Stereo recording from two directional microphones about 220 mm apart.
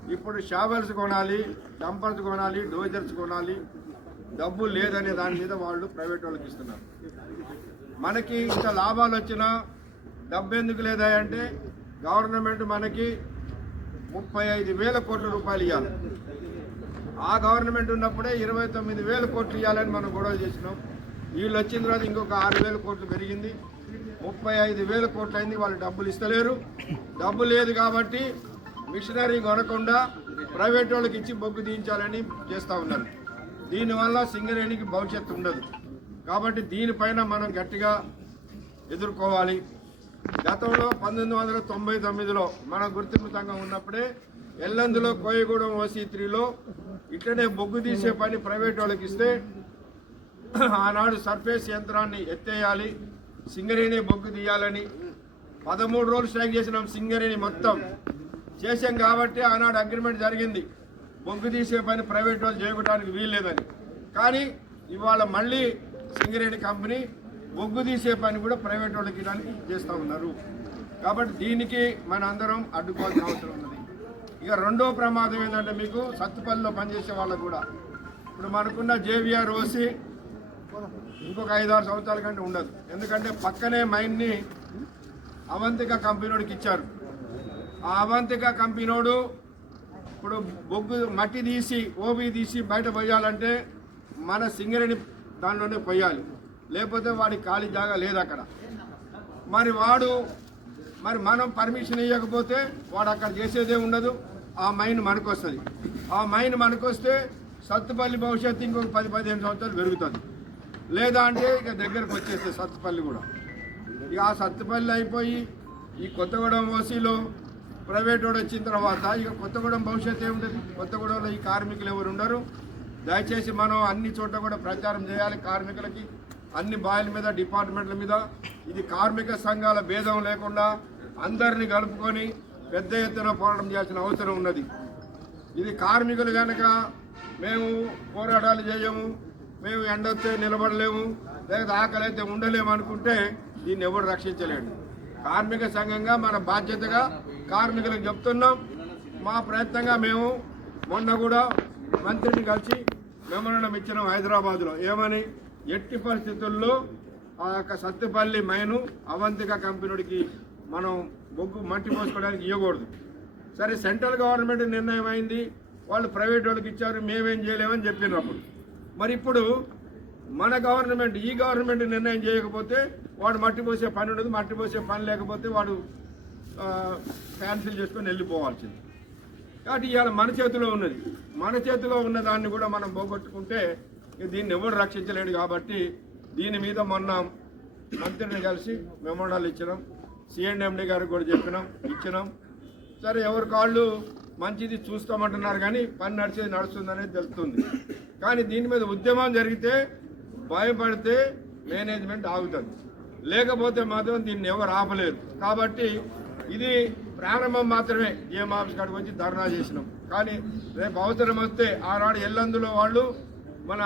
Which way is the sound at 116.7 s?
25° left (ahead or behind).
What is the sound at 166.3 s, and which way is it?
A man's voice, 5° left (ahead or behind).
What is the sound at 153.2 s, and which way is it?
A man's voice, 10° left (ahead or behind).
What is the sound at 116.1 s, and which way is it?
A man's voice, 5° left (ahead or behind).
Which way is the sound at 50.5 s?
5° left (ahead or behind).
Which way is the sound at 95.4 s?
5° left (ahead or behind).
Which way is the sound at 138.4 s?
Centre (ahead or behind).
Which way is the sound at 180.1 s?
5° left (ahead or behind).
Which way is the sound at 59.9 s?
25° left (ahead or behind).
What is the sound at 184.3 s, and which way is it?
A man's voice, 5° left (ahead or behind).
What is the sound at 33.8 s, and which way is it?
Speech, centre (ahead or behind).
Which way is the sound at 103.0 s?
20° left (ahead or behind).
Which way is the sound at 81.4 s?
Centre (ahead or behind).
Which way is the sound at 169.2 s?
10° left (ahead or behind).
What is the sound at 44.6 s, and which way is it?
Speech, 5° left (ahead or behind).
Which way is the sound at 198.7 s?
5° left (ahead or behind).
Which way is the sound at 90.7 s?
5° left (ahead or behind).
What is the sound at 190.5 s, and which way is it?
A man's voice, 5° left (ahead or behind).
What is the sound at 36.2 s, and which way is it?
A man's voice, 5° left (ahead or behind).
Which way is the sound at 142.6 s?
Centre (ahead or behind).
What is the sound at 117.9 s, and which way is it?
A man's voice, 5° left (ahead or behind).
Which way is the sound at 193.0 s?
5° left (ahead or behind).